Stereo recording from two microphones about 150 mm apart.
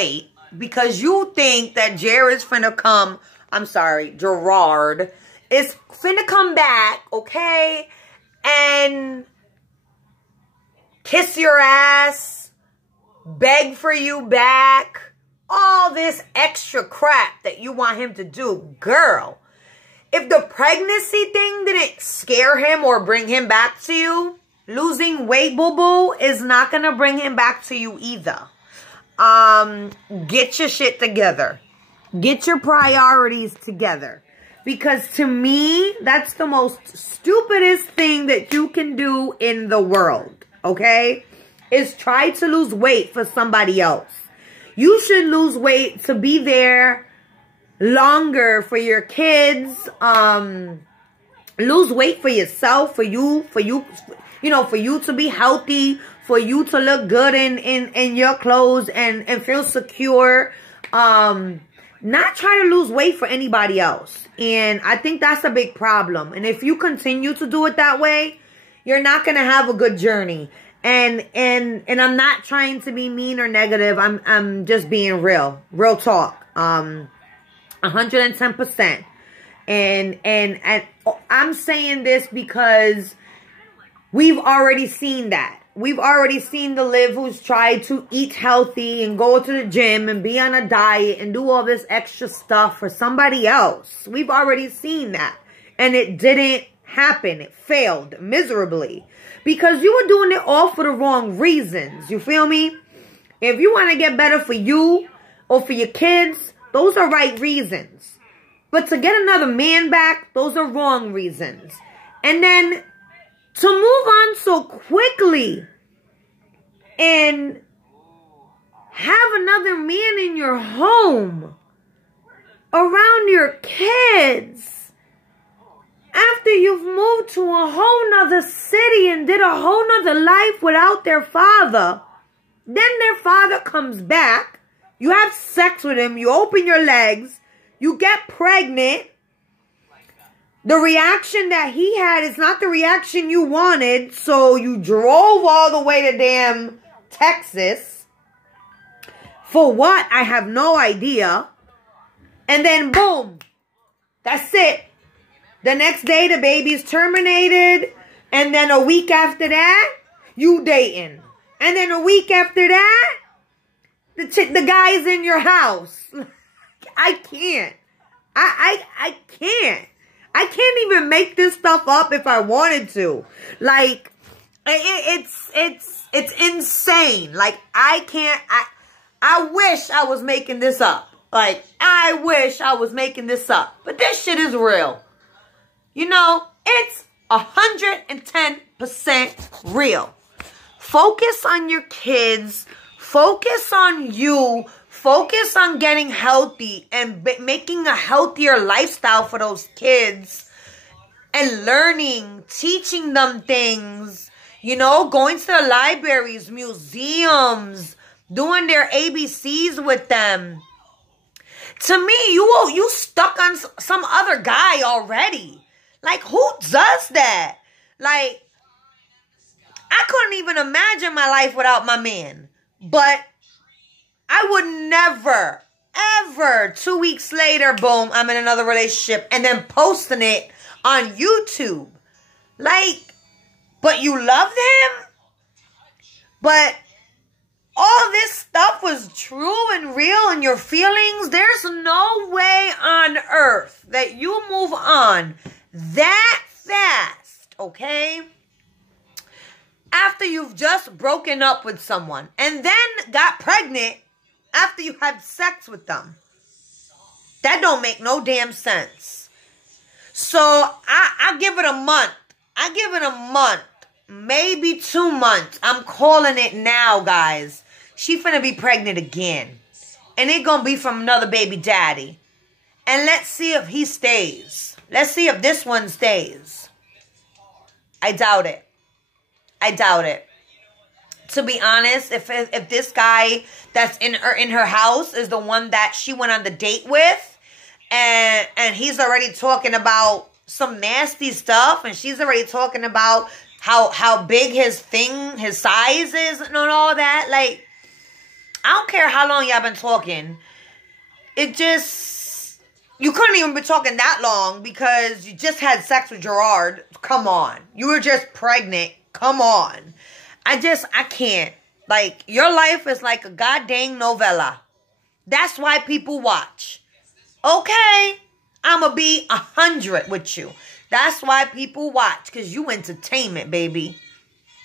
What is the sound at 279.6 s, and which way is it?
A woman's voice, 10° left (ahead or behind).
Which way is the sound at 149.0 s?
10° left (ahead or behind).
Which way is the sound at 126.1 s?
10° left (ahead or behind).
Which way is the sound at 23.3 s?
10° left (ahead or behind).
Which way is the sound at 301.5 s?
5° left (ahead or behind).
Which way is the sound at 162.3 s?
10° left (ahead or behind).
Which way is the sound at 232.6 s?
10° left (ahead or behind).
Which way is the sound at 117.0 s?
10° left (ahead or behind).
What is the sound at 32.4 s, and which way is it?
A woman's voice, 30° left (ahead or behind).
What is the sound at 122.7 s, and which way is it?
Speech, 10° left (ahead or behind).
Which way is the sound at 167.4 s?
5° left (ahead or behind).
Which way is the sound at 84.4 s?
15° left (ahead or behind).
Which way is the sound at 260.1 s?
15° left (ahead or behind).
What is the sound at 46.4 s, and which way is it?
Speech, 10° left (ahead or behind).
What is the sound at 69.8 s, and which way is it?
A woman's voice, 5° left (ahead or behind).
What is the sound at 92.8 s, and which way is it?
A woman's voice, 15° left (ahead or behind).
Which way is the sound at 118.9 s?
10° left (ahead or behind).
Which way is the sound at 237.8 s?
15° left (ahead or behind).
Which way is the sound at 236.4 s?
20° left (ahead or behind).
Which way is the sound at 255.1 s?
10° left (ahead or behind).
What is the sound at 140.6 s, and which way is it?
A woman's voice, 10° left (ahead or behind).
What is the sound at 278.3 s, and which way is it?
A woman's voice, 15° left (ahead or behind).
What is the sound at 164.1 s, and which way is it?
A woman's voice, 15° left (ahead or behind).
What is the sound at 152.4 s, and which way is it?
A woman's voice, 10° left (ahead or behind).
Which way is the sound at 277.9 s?
10° left (ahead or behind).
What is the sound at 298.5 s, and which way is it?
Speech, 10° left (ahead or behind).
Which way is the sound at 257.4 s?
15° left (ahead or behind).